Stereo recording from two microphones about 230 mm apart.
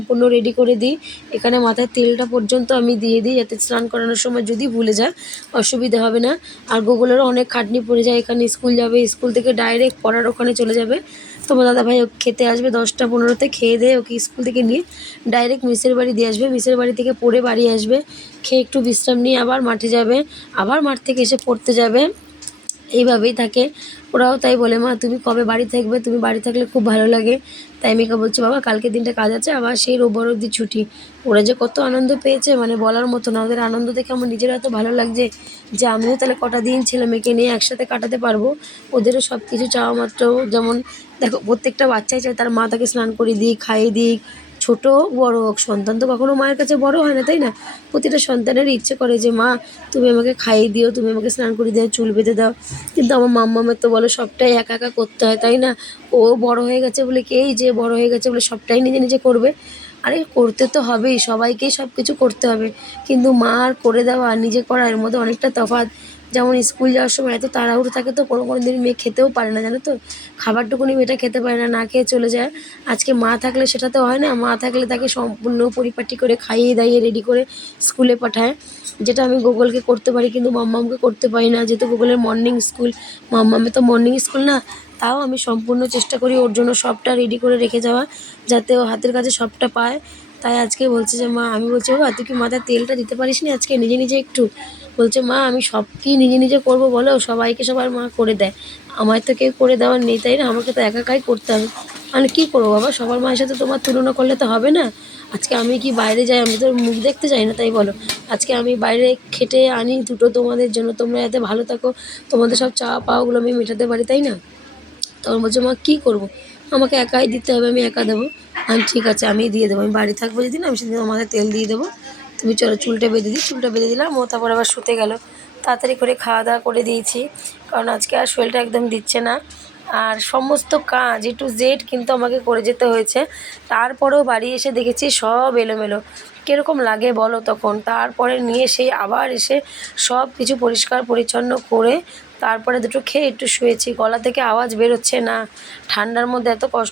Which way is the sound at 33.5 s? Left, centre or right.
Centre.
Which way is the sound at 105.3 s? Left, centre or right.
Centre.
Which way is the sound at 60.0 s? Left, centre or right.
Centre.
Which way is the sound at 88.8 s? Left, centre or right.
Centre.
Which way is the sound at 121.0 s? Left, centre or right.
Centre.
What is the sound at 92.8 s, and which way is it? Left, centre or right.
Speech, centre.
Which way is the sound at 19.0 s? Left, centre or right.
Centre.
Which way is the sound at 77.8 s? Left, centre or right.
Centre.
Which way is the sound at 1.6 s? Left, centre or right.
Left.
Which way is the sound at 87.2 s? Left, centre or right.
Right.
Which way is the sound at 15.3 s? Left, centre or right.
Centre.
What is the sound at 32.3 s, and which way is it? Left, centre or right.
Speech, centre.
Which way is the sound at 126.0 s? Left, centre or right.
Centre.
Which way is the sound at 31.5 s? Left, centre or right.
Centre.